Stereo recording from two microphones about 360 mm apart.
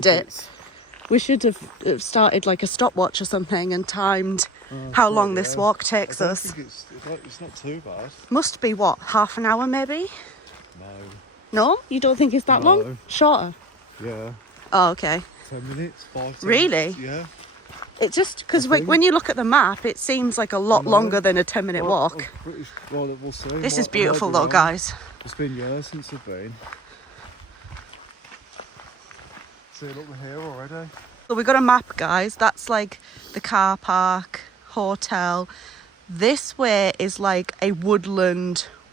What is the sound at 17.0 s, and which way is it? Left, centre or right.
Speech, left.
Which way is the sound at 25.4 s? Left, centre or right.
Left.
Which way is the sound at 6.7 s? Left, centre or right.
Left.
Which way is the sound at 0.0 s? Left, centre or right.
Centre.